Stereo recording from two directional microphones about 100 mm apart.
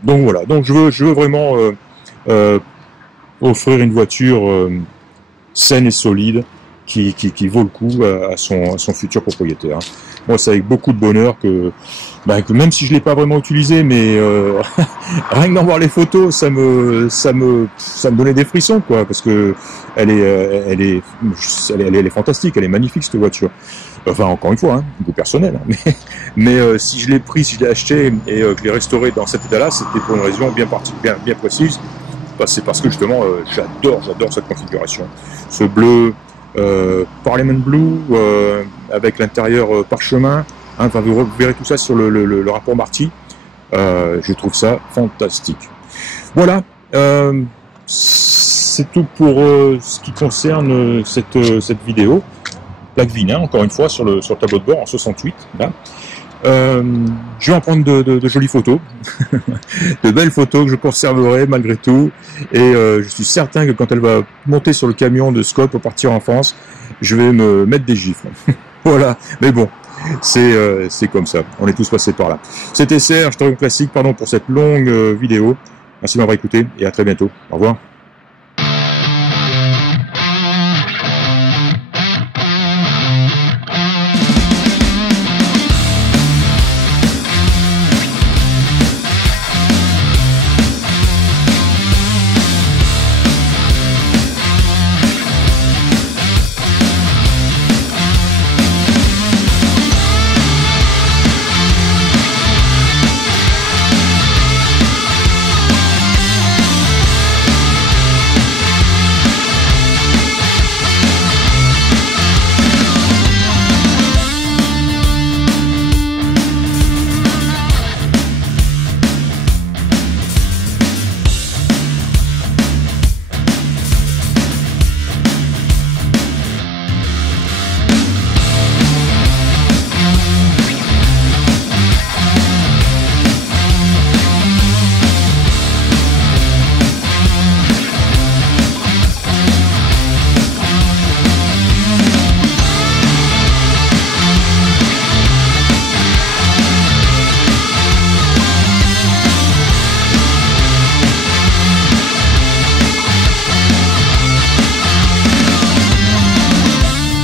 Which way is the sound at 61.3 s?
40° left (ahead or behind).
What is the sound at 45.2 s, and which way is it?
Speech, 25° right (ahead or behind).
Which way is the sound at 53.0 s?
5° left (ahead or behind).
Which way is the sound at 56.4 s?
35° left (ahead or behind).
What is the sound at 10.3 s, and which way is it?
Speech, 25° right (ahead or behind).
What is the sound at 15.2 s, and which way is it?
Speech, 35° left (ahead or behind).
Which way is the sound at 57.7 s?
30° right (ahead or behind).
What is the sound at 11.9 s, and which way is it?
Speech, 30° right (ahead or behind).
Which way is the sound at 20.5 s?
30° right (ahead or behind).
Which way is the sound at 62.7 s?
25° right (ahead or behind).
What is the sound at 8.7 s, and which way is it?
Speech, 35° right (ahead or behind).